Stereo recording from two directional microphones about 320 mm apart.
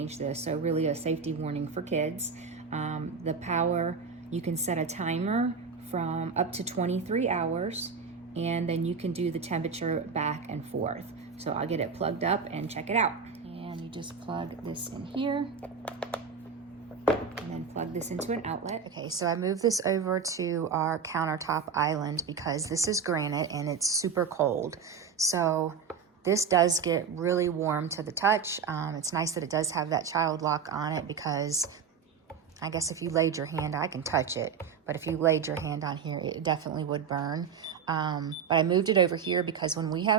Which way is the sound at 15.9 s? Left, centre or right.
Centre.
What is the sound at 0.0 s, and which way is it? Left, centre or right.
A woman's voice, centre.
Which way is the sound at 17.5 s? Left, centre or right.
Right.